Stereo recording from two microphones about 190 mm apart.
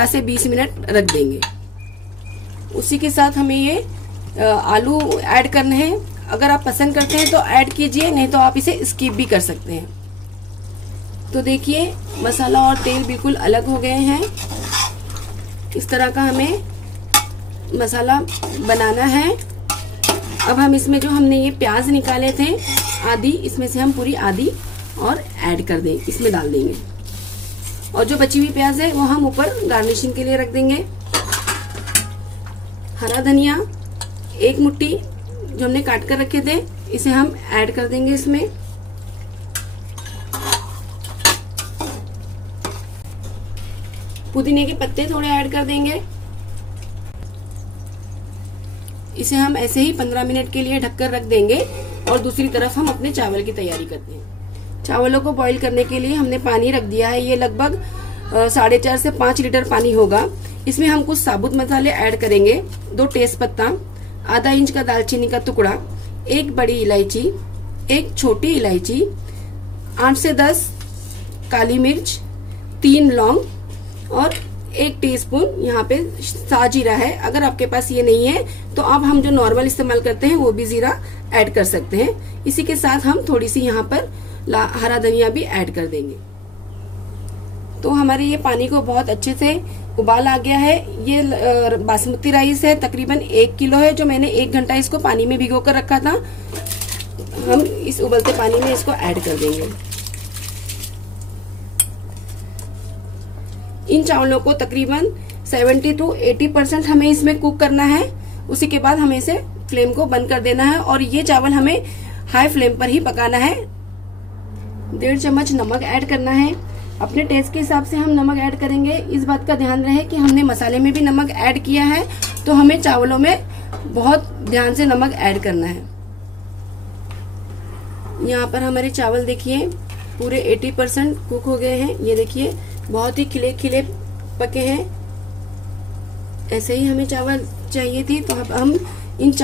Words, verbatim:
से बीस मिनट रख देंगे। उसी के साथ हमें ये आलू ऐड करने हैं। अगर आप पसंद करते हैं तो ऐड कीजिए, नहीं तो आप इसे स्किप भी कर सकते हैं। तो देखिए मसाला और तेल बिल्कुल अलग हो गए हैं। इस तरह का हमें मसाला बनाना है। अब हम इसमें जो हमने ये प्याज निकाले थे आधी, इसमें से हम पूरी आधी और ऐड कर दें, इसमें डाल देंगे। और जो बची हुई प्याज है वो हम ऊपर गार्निशिंग के लिए रख देंगे। हरा धनिया एक मुट्ठी जो हमने काट कर रखे थे, इसे हम ऐड कर देंगे इसमें। पुदीने के पत्ते थोड़े ऐड कर देंगे। इसे हम ऐसे ही पंद्रह मिनट के लिए ढककर रख देंगे। और दूसरी तरफ हम अपने चावल की तैयारी करते हैं। चावलों को बॉईल करने के लिए हमने पानी रख दिया है। ये लगभग साढ़े चार से पाँच लीटर पानी होगा। इसमें हम कुछ साबुत मसाले ऐड करेंगे। दो तेजपत्ता, आधा इंच का दालचीनी का टुकड़ा, एक बड़ी इलायची, एक छोटी इलायची, आठ से दस काली मिर्च, तीन लौंग और एक टीस्पून यहाँ पे साजीरा है। अगर आपके पास ये नहीं है तो आप हम जो नॉर्मल इस्तेमाल करते हैं वो भी जीरा ऐड कर सकते हैं। इसी के साथ हम थोड़ी सी यहाँ पर हरा धनिया भी ऐड कर देंगे। तो हमारे ये पानी को बहुत अच्छे से उबाल आ गया है। ये बासमती राइस है, तकरीबन एक किलो है, जो मैंने एक घंटा इसको पानी में भिगो कर रखा था। हम इस उबलते पानी में इसको ऐड कर देंगे। इन चावलों को तकरीबन सत्तर टू अस्सी परसेंट हमें इसमें कुक करना है। उसी के बाद हमें इसे फ्लेम को बंद कर देना है और ये चावल हमें हाई फ्लेम पर ही पकाना है। डेढ़ चम्मच नमक ऐड करना है। अपने टेस्ट के हिसाब से हम नमक ऐड करेंगे। इस बात का ध्यान रहे कि हमने मसाले में भी नमक ऐड किया है, तो हमें चावलों में बहुत ध्यान से नमक ऐड करना है। यहाँ पर हमारे चावल देखिए पूरे अस्सी परसेंट कुक हो गए हैं। ये देखिए बहुत ही खिले खिले पके हैं। ऐसे ही हमें चावल चाहिए थी, तो हम इन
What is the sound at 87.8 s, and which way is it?
A woman's voice, 45° left (ahead or behind).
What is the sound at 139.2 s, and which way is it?
A woman's voice, 45° left (ahead or behind).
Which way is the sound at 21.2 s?
50° left (ahead or behind).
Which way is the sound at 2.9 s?
45° left (ahead or behind).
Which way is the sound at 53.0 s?
50° left (ahead or behind).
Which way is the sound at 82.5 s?
50° left (ahead or behind).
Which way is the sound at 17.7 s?
45° left (ahead or behind).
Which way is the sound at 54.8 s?
40° left (ahead or behind).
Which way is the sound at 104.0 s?
50° left (ahead or behind).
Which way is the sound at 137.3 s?
45° left (ahead or behind).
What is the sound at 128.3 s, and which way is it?
A woman's voice, 40° left (ahead or behind).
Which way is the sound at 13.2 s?
45° left (ahead or behind).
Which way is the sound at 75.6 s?
55° left (ahead or behind).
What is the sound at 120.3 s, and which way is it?
A woman's voice, 45° left (ahead or behind).